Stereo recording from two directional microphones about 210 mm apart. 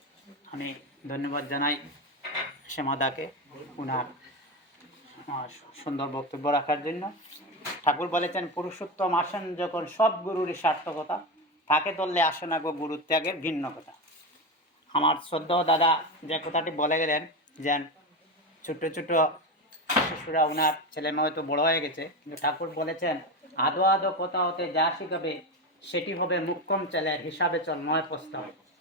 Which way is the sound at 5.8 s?
25° left (ahead or behind).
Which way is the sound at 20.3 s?
40° left (ahead or behind).